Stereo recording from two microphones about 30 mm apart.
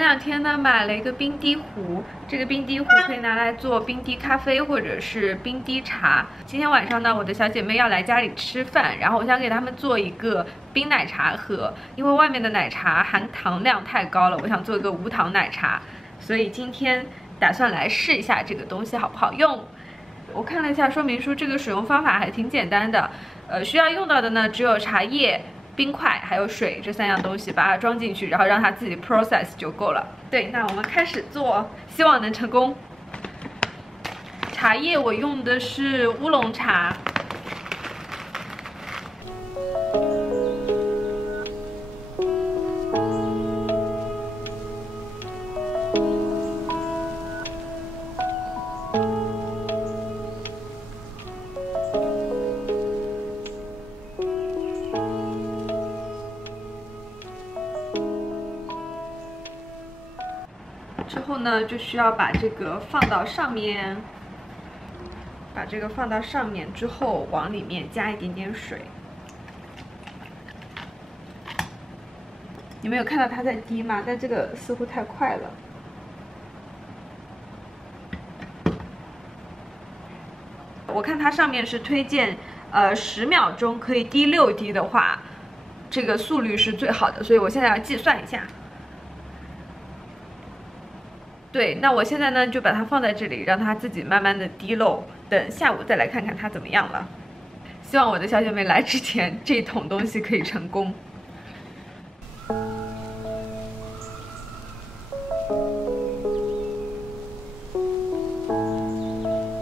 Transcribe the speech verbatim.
前两天呢，买了一个冰滴壶，这个冰滴壶可以拿来做冰滴咖啡或者是冰滴茶。今天晚上呢，我的小姐妹要来家里吃饭，然后我想给她们做一个冰奶茶喝，因为外面的奶茶含糖量太高了，我想做一个无糖奶茶，所以今天打算来试一下这个东西好不好用。我看了一下说明书，这个使用方法还挺简单的，呃，需要用到的呢只有茶叶、冰块还有水这三样东西，把它装进去，然后让它自己 process 就够了。对，那我们开始做，希望能成功。茶叶我用的是乌龙茶。之后呢，就需要把这个放到上面，把这个放到上面之后，往里面加一点点水。你们有看到它在滴吗？但这个似乎太快了。我看它上面是推荐，呃，十秒钟可以滴六滴的话，这个速率是最好的，所以我现在要计算一下。对，那我现在呢就把它放在这里，让它自己慢慢的滴漏，等下午再来看看它怎么样了。希望我的小姐妹来之前，这一桶东西可以成功。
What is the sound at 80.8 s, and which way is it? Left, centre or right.
A woman's voice, centre.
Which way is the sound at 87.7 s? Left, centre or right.
Centre.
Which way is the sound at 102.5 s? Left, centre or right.
Right.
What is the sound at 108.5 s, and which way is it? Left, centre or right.
Music, centre.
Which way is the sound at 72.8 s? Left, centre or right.
Centre.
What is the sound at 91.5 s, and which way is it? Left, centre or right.
A woman's voice, centre.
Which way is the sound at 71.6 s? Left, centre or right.
Centre.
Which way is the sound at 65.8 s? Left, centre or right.
Centre.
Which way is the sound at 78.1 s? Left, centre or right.
Centre.